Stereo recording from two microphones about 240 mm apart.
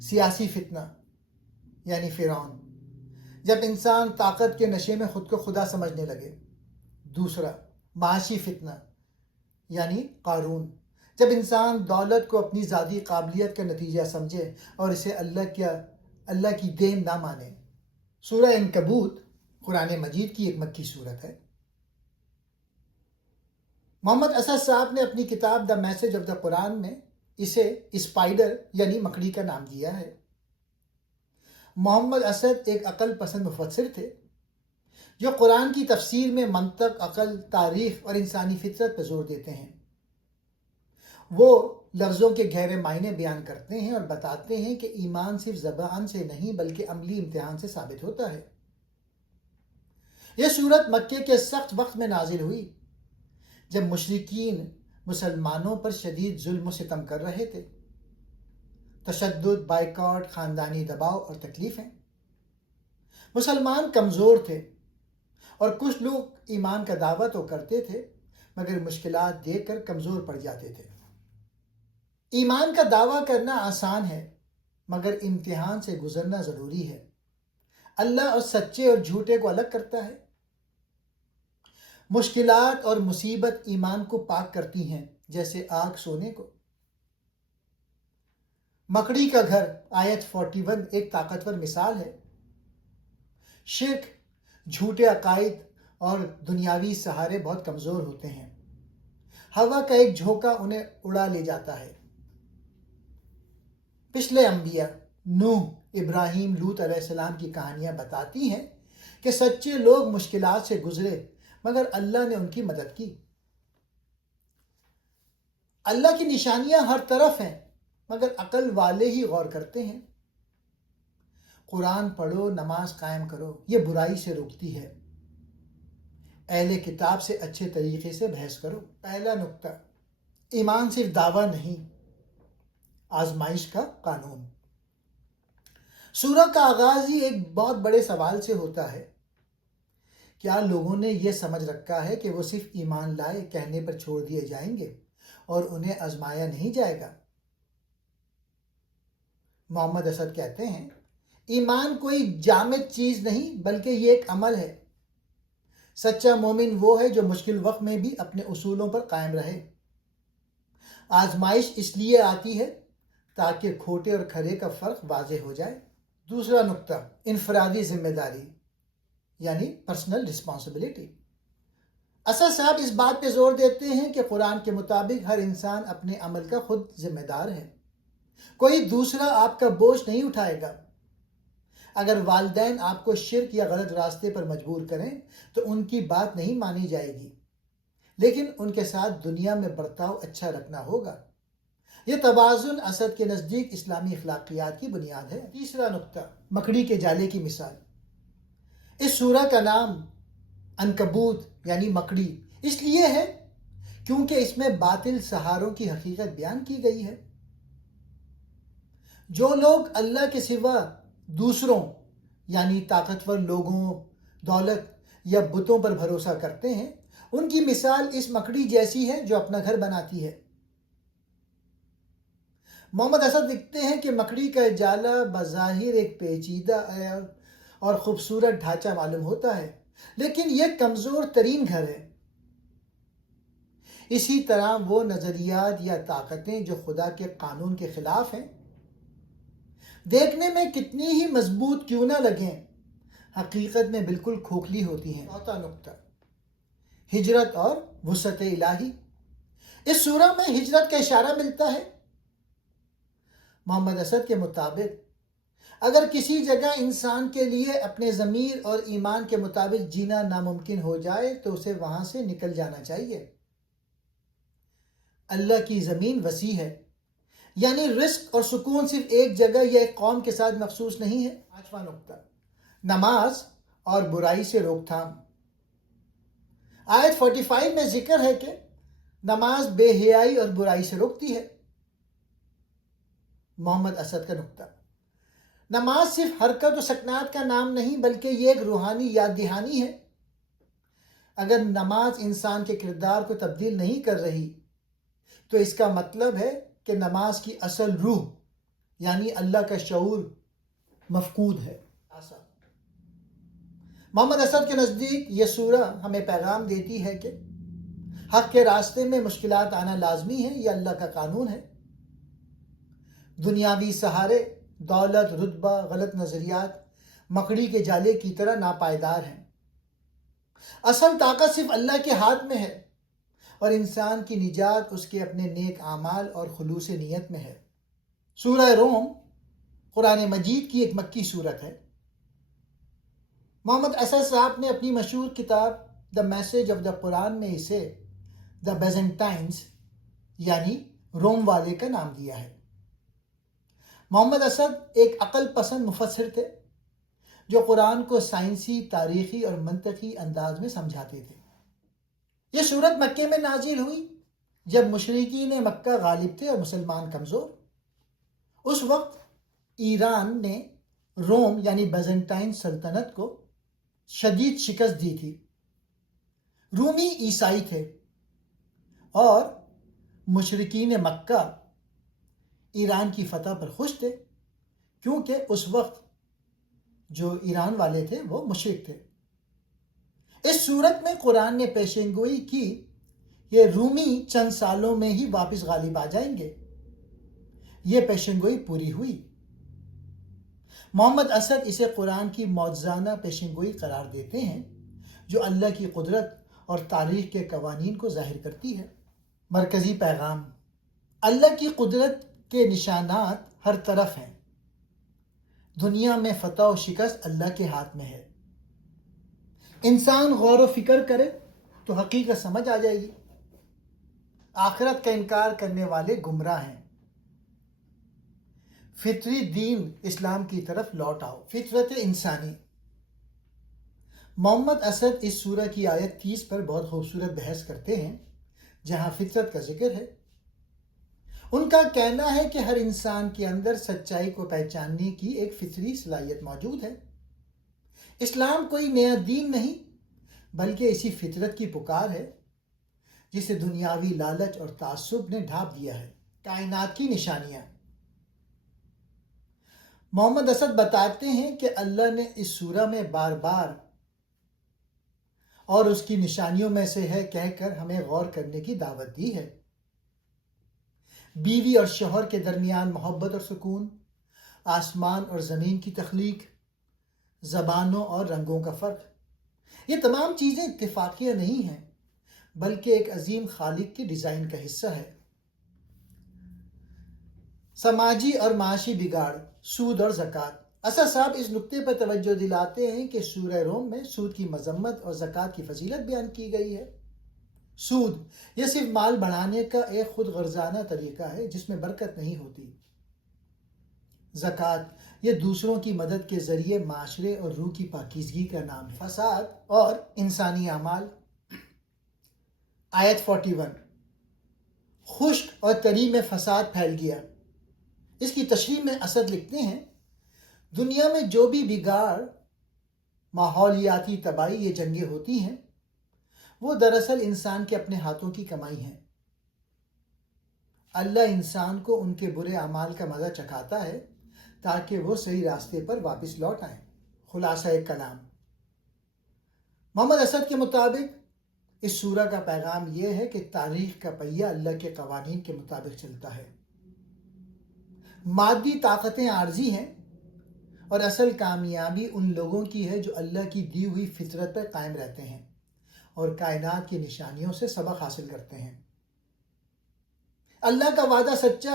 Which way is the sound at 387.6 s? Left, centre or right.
Right.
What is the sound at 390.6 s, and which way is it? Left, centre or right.
Speech, right.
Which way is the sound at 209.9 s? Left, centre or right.
Right.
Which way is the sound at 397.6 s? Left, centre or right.
Right.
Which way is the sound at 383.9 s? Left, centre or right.
Right.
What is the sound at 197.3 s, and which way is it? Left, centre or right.
Speech, centre.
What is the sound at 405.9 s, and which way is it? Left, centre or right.
Speech, right.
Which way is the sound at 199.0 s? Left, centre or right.
Centre.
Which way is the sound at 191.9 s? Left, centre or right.
Right.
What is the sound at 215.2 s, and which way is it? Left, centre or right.
Speech, centre.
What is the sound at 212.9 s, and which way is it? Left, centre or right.
Speech, centre.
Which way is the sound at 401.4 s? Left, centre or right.
Right.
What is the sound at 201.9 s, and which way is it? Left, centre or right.
Speech, centre.